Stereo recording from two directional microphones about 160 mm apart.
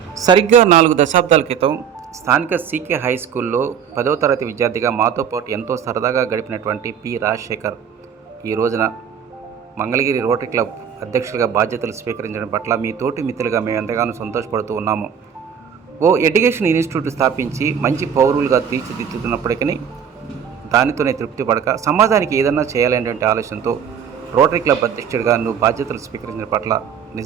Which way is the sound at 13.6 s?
20° right (ahead or behind).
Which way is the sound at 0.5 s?
55° right (ahead or behind).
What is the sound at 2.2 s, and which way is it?
A man's voice, 15° right (ahead or behind).